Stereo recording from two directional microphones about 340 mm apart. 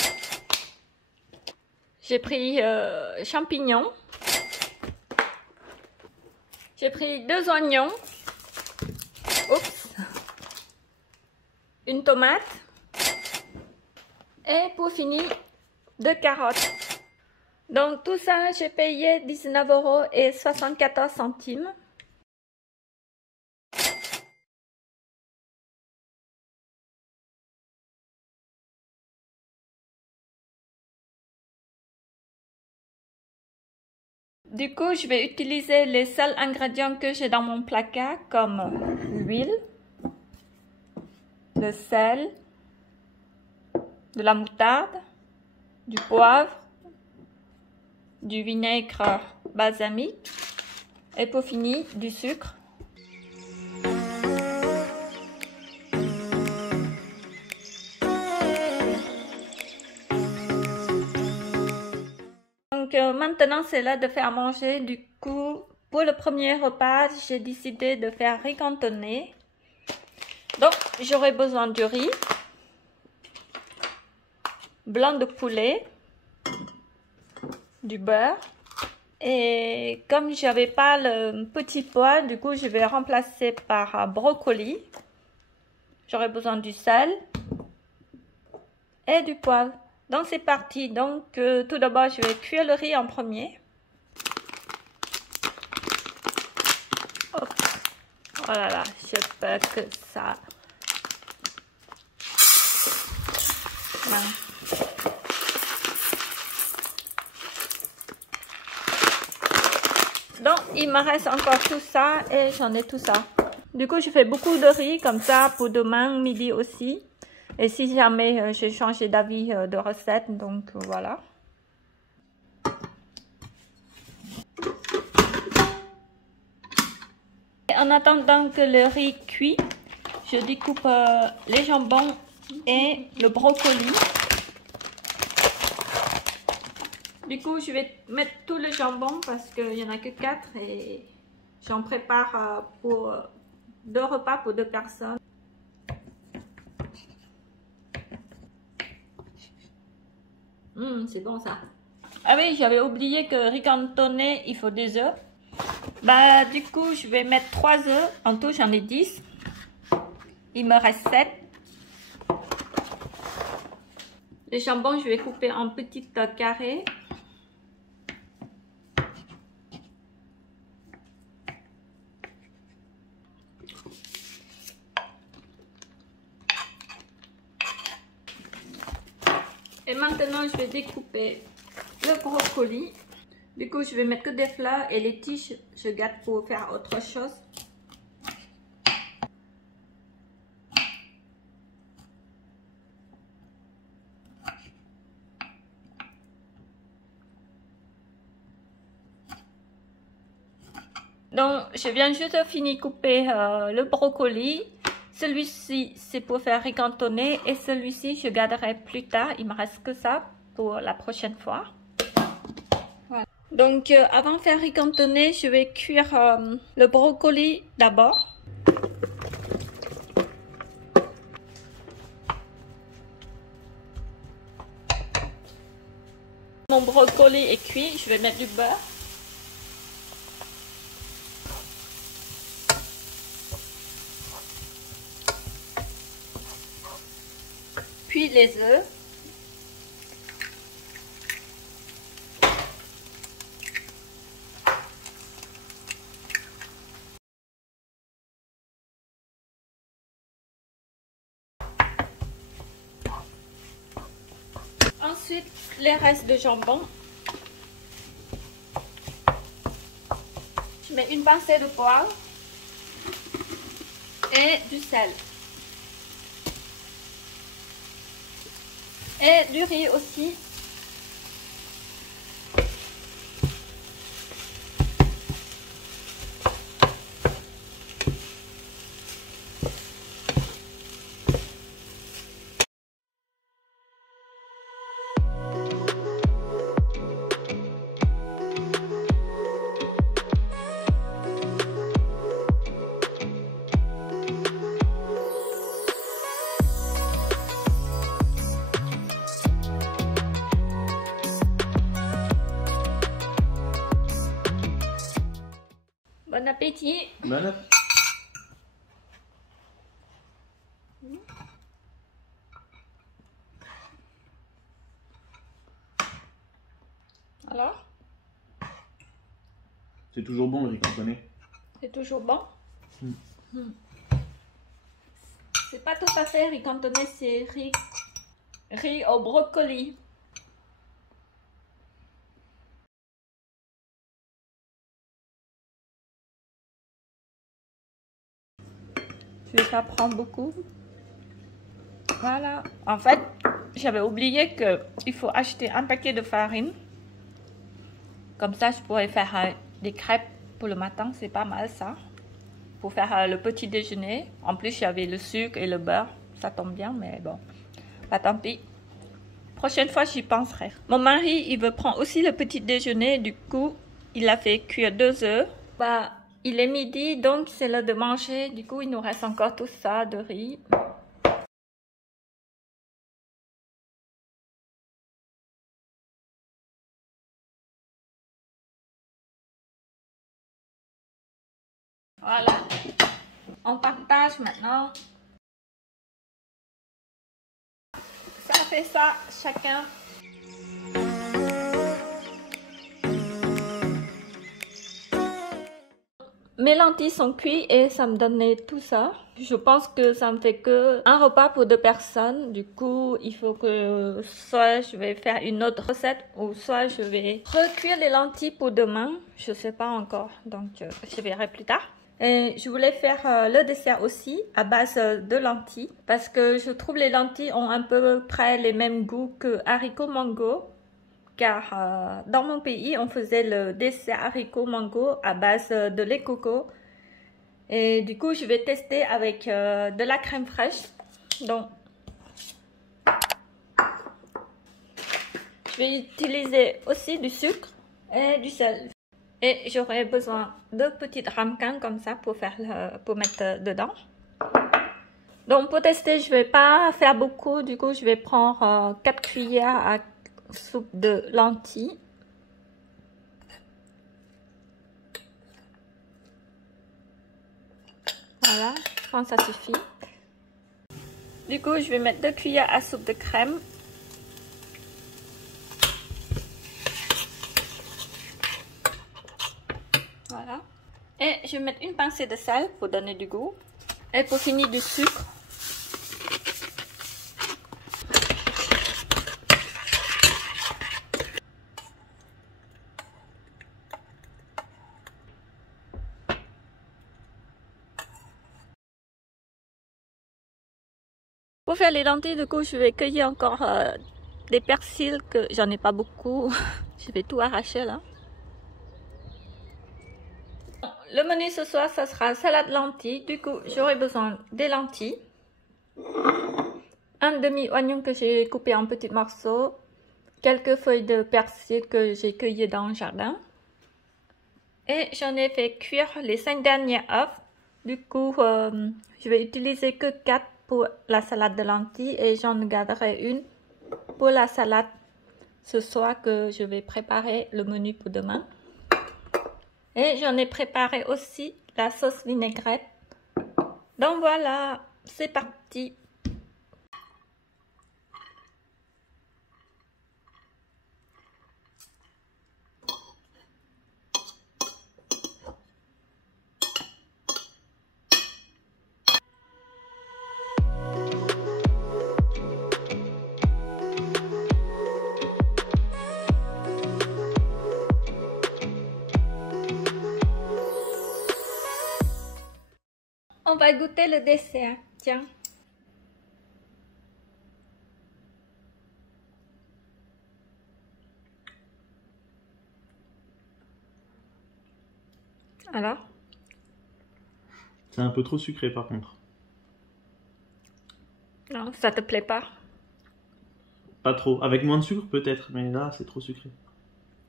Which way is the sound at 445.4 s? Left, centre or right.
Centre.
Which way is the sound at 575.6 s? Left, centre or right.
Centre.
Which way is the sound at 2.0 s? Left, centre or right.
Centre.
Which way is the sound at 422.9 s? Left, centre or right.
Centre.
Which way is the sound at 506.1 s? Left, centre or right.
Centre.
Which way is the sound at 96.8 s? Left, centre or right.
Centre.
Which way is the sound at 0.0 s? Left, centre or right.
Centre.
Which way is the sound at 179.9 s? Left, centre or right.
Centre.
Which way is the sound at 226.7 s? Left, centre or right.
Centre.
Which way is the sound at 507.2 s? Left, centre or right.
Centre.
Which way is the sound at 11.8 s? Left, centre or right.
Centre.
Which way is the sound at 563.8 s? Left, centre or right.
Left.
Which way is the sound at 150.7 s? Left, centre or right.
Centre.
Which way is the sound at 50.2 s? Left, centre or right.
Left.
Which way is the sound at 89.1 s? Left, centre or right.
Centre.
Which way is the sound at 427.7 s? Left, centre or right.
Centre.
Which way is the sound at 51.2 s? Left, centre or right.
Centre.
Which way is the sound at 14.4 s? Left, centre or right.
Centre.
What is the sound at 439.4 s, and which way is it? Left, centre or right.
A woman's voice, centre.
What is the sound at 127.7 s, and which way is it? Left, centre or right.
A woman's voice, centre.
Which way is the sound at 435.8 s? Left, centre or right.
Centre.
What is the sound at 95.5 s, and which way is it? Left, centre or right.
Crumpling, centre.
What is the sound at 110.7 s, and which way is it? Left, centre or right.
Speech, centre.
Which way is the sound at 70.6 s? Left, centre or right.
Centre.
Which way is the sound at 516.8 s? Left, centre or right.
Centre.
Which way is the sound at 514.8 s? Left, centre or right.
Centre.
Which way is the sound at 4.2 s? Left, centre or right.
Centre.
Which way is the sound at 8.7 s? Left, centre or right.
Centre.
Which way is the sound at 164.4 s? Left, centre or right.
Centre.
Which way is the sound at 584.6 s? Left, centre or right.
Centre.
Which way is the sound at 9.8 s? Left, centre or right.
Centre.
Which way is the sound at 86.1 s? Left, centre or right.
Centre.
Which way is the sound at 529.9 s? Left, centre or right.
Centre.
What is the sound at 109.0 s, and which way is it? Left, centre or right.
Crumpling, centre.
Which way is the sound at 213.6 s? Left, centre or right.
Left.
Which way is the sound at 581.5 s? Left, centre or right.
Centre.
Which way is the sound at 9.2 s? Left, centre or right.
Centre.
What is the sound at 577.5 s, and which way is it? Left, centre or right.
Speech, centre.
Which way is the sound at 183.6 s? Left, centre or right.
Centre.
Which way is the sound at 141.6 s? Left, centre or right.
Centre.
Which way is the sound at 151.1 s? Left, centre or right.
Centre.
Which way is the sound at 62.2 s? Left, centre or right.
Centre.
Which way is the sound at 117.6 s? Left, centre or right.
Centre.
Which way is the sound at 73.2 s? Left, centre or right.
Left.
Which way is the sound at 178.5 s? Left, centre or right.
Left.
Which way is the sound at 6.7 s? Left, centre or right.
Centre.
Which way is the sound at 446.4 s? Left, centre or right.
Centre.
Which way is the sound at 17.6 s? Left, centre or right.
Centre.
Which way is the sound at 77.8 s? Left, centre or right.
Centre.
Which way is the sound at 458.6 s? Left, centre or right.
Centre.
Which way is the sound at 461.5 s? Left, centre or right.
Centre.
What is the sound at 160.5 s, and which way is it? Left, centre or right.
Speech, right.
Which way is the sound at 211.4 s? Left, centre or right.
Centre.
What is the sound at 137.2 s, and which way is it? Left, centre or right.
Speech, centre.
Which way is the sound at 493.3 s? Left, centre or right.
Centre.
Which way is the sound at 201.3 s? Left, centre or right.
Centre.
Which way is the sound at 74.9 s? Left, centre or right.
Centre.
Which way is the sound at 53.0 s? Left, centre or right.
Centre.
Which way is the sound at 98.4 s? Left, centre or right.
Centre.